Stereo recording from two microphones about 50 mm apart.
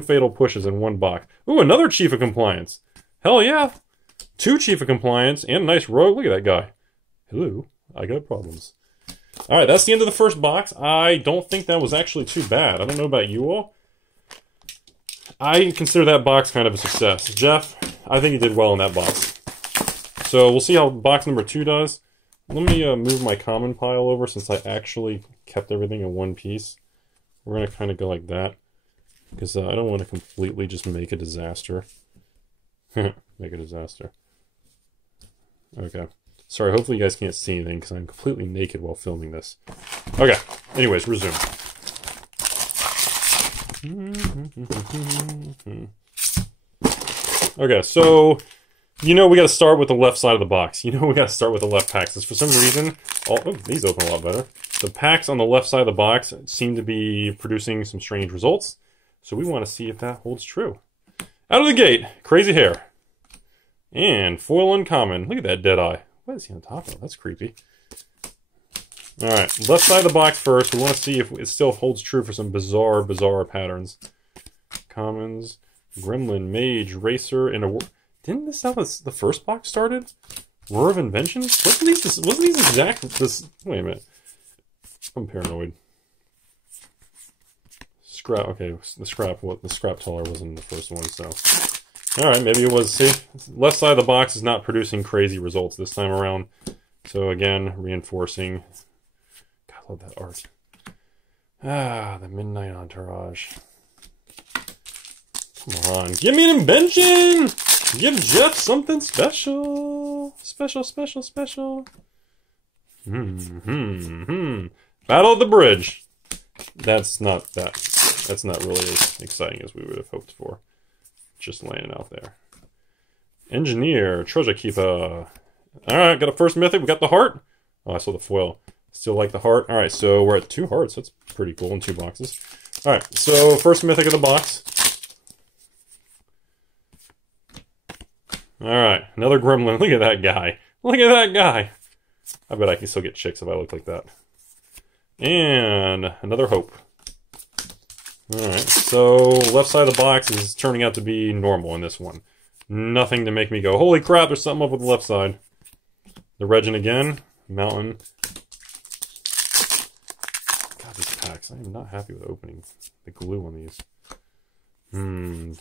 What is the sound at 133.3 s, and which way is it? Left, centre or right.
Speech, right.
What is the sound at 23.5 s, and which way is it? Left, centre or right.
Speech, left.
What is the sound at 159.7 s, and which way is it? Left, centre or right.
Tearing, right.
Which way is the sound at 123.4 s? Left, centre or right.
Right.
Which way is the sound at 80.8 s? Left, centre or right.
Right.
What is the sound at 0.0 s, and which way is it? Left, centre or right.
Speech, right.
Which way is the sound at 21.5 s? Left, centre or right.
Right.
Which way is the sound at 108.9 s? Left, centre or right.
Right.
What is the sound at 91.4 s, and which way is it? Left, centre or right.
Crumpling, right.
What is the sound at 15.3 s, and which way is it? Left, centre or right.
Speech, right.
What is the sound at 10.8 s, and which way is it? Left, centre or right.
Speech, centre.